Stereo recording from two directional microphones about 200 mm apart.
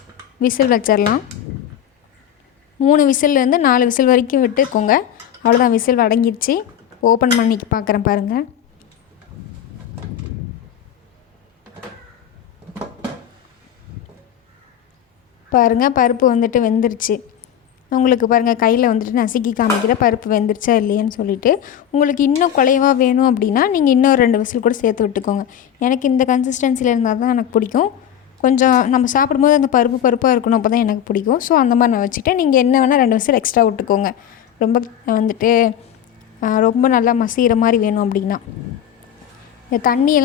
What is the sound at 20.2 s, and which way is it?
A woman's voice, 45° left (ahead or behind).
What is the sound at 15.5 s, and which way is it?
Speech, 45° left (ahead or behind).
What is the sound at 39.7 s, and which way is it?
A woman's voice, 45° left (ahead or behind).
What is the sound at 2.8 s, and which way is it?
Speech, 40° left (ahead or behind).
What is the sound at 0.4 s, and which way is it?
Speech, 45° left (ahead or behind).